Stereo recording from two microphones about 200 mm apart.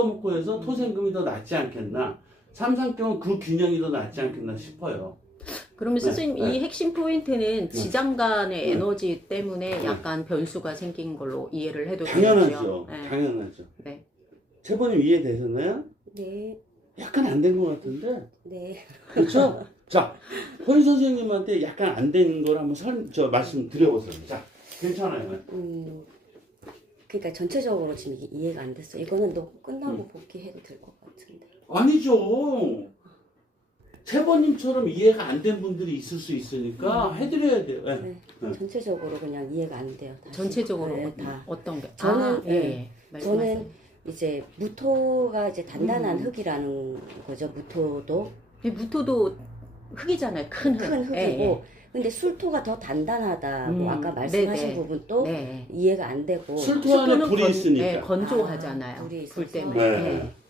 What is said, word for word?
먹고 해서 토생금이 더 낫지 않겠나, 삼삼경은 그 균형이 더 낫지 않겠나 싶어요. 그러면 스승님 네, 이 네. 핵심 포인트는 지장 간의 네. 에너지 때문에 약간 변수가 생긴 걸로 이해를 해도 당연하죠. 되겠죠? 네. 당연하죠. 네. 채보님 이해되셨나요? 네. 약간 안 된 것 같은데. 네. 그렇죠? 자, 호인 선생님한테 약간 안 된 걸 한번 설, 저 말씀 드려보세요. 자, 괜찮아요. 음, 그러니까 전체적으로 지금 이해가 안 됐어. 이거는 너 끝나고 음. 복귀해도 될 것 같은데. 아니죠. 채보님처럼 이해가 안 된 분들이 있을 수 있으니까 음. 해드려야 돼요. 네. 네. 네. 전체적으로 그냥 이해가 안 돼요. 다시. 전체적으로 네, 다 어떤 게? 저는 아, 네. 네. 저는 이제 무토가 이제 단단한 음. 흙이라는 거죠. 무토도. 네, 무토도 흙이잖아요. 큰, 큰 흙. 흙이고. 네. 근데 술토가 더 단단하다고 음. 아까 말씀하신 네네. 부분도 네. 이해가 안 되고. 술토 안에 불이 건, 있으니까. 네, 건조하잖아요. 아, 불이 불 때문에. 네. 네.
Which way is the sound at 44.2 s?
40° right (ahead or behind).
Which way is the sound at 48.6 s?
5° left (ahead or behind).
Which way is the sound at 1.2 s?
10° right (ahead or behind).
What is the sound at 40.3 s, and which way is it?
A woman's voice, 5° left (ahead or behind).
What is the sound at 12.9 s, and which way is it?
Speech, 10° left (ahead or behind).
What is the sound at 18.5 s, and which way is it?
Speech, 50° right (ahead or behind).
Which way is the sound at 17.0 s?
35° right (ahead or behind).